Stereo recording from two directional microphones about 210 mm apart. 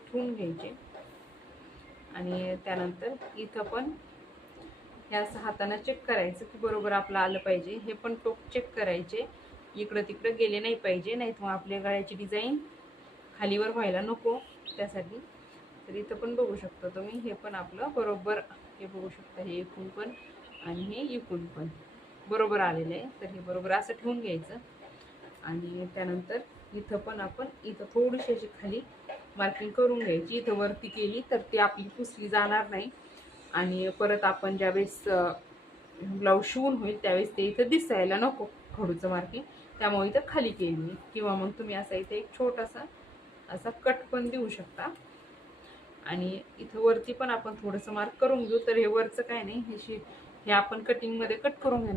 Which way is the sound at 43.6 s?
10° left (ahead or behind).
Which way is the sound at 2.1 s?
5° left (ahead or behind).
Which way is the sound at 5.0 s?
15° left (ahead or behind).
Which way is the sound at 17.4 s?
5° left (ahead or behind).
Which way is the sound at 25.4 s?
15° left (ahead or behind).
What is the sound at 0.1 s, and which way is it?
A woman's voice, 5° left (ahead or behind).